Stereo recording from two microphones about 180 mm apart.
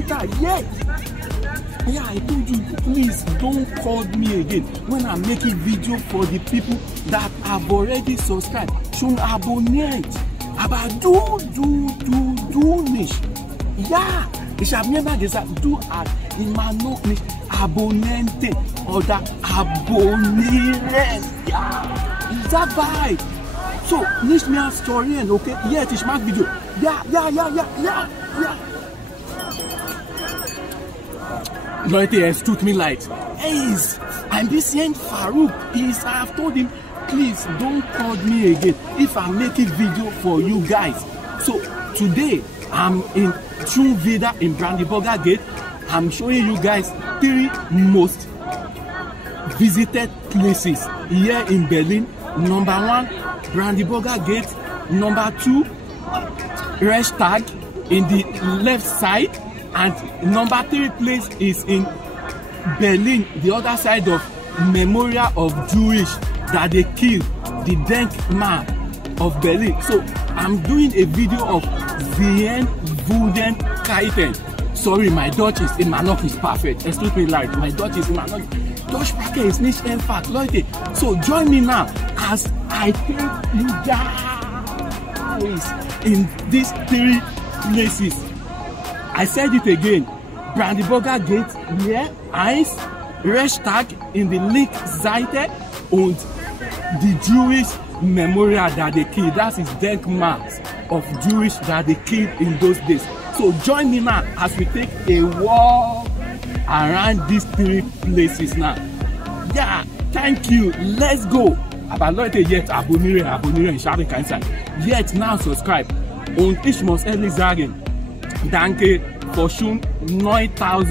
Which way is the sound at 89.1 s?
5° right (ahead or behind).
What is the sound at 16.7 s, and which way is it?
Speech, centre (ahead or behind).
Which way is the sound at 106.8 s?
10° right (ahead or behind).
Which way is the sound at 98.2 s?
5° right (ahead or behind).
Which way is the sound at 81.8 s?
10° right (ahead or behind).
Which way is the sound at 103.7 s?
15° right (ahead or behind).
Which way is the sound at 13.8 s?
20° right (ahead or behind).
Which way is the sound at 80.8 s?
Centre (ahead or behind).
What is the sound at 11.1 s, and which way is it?
Speech, centre (ahead or behind).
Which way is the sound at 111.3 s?
Centre (ahead or behind).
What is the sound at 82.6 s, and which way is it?
Music, 5° left (ahead or behind).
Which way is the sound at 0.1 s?
5° right (ahead or behind).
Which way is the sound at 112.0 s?
15° right (ahead or behind).